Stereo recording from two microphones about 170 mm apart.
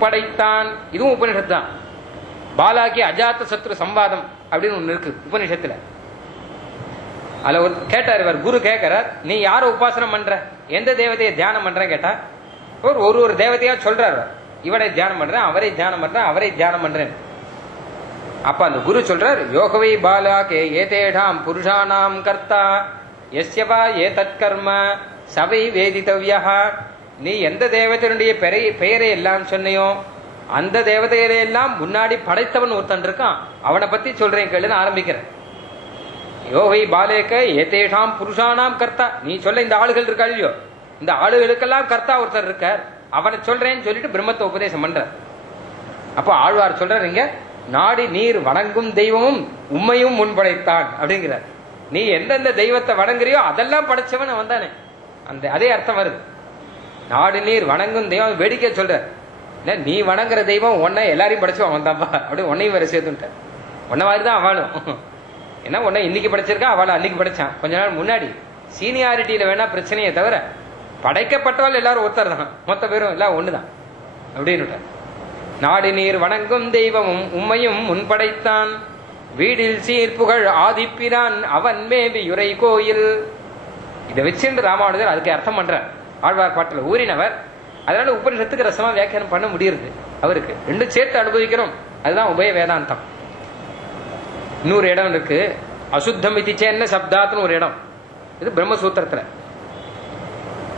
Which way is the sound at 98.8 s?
10° right (ahead or behind).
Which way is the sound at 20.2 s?
5° right (ahead or behind).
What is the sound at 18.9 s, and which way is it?
A man's voice, 10° right (ahead or behind).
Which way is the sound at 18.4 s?
25° right (ahead or behind).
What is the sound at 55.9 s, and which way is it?
A man's voice, 10° right (ahead or behind).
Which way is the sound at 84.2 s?
10° right (ahead or behind).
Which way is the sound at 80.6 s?
5° right (ahead or behind).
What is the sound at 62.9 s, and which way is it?
Speech, 10° right (ahead or behind).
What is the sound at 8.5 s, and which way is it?
A man's voice, 10° right (ahead or behind).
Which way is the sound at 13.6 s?
10° right (ahead or behind).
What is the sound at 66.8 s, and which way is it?
Speech, 10° right (ahead or behind).